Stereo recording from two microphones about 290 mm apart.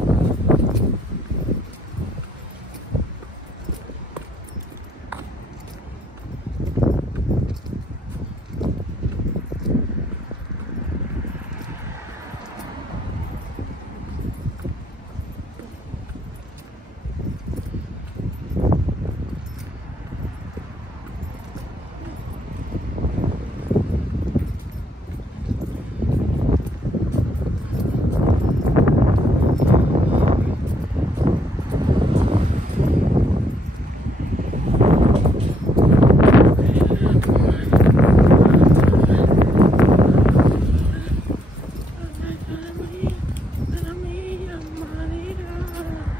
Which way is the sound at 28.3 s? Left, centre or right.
Right.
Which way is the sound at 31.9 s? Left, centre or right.
Centre.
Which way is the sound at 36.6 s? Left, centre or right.
Centre.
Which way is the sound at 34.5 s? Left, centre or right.
Right.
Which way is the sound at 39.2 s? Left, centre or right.
Right.